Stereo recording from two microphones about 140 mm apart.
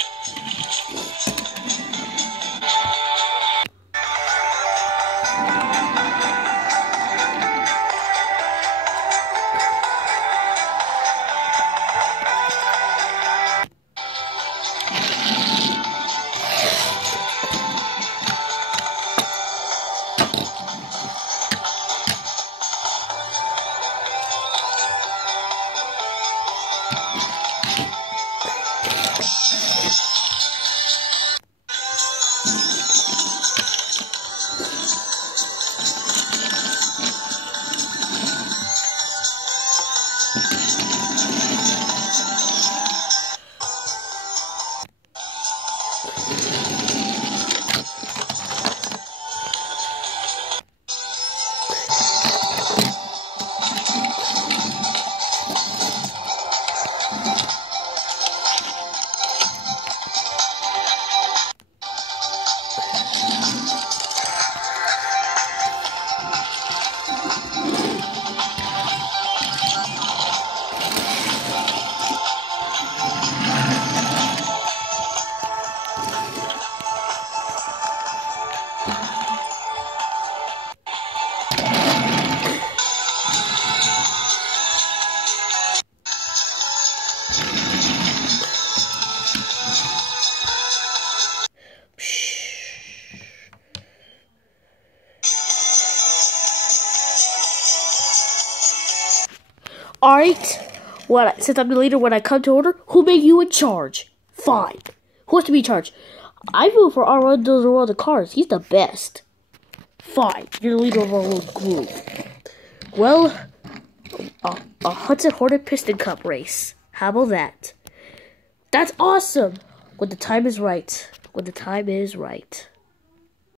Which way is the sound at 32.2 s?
20° right (ahead or behind).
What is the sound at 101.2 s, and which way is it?
Speech, 30° left (ahead or behind).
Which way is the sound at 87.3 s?
45° left (ahead or behind).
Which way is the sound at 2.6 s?
40° right (ahead or behind).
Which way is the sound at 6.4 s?
45° right (ahead or behind).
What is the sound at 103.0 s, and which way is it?
Speech, 10° left (ahead or behind).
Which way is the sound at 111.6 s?
70° left (ahead or behind).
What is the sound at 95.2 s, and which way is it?
Music, 60° left (ahead or behind).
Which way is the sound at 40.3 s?
70° left (ahead or behind).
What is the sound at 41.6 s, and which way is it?
Music, 65° left (ahead or behind).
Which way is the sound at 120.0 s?
20° left (ahead or behind).